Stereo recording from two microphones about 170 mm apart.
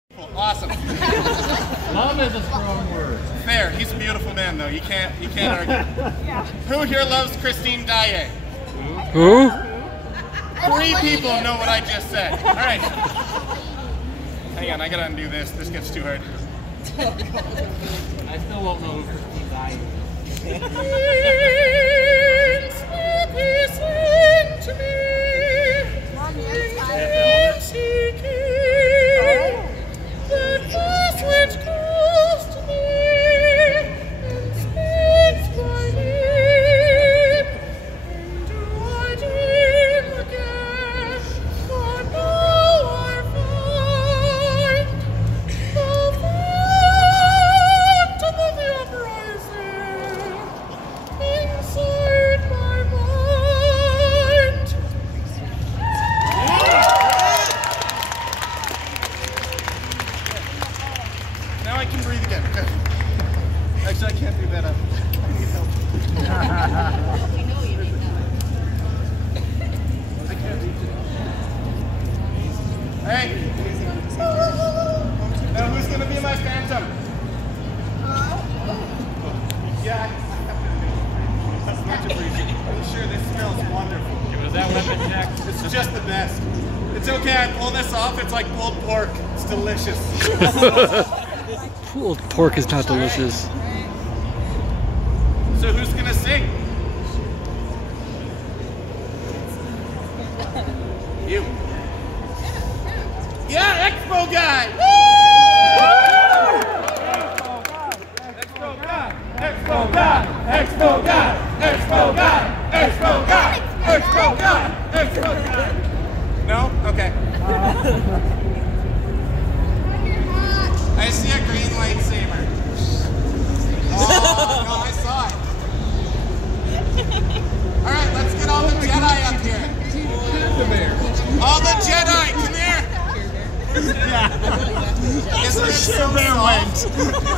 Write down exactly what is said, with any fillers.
Awesome. Love is a strong word. Fair. He's a beautiful man, though. You can't, you can't argue. Yeah. Who here loves Christine Daae? Who? Three people know what I just said. All right. Hang on, I gotta undo this. This gets too hard. I still won't know who Christine Daae I can breathe again. Good. Actually, I can't do that. I need help. You know you need help. I can't reach it. Hey! Now, who's going to be my phantom? Yeah. That's much appreciated. I'm sure this smells wonderful. Give us that weapon, Jack. It's just the best. It's okay. I pull this off. It's like pulled pork. It's delicious. Pulled pork is not delicious. So who's gonna sing? You. Yeah, Expo guy. Woo! Expo guy. Expo guy. Expo guy. Expo guy. Expo guy. Expo guy. Expo guy. No? Okay. I see a green lightsaber. Oh, no, I saw it. All right, let's get all the Jedi up here. All the Jedi, come here. Yeah. Isn't it so soft?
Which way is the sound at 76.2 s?
15° right (ahead or behind).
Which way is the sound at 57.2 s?
65° right (ahead or behind).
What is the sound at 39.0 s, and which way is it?
Music, 5° right (ahead or behind).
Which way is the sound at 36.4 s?
Centre (ahead or behind).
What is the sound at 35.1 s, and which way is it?
Music, 5° left (ahead or behind).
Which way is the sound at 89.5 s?
15° right (ahead or behind).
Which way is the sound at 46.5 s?
5° right (ahead or behind).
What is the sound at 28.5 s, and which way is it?
Music, centre (ahead or behind).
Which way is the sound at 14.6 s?
Centre (ahead or behind).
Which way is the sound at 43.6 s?
5° right (ahead or behind).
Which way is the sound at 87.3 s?
5° right (ahead or behind).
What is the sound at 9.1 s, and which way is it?
Speech, 10° right (ahead or behind).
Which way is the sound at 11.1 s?
5° right (ahead or behind).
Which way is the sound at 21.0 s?
10° right (ahead or behind).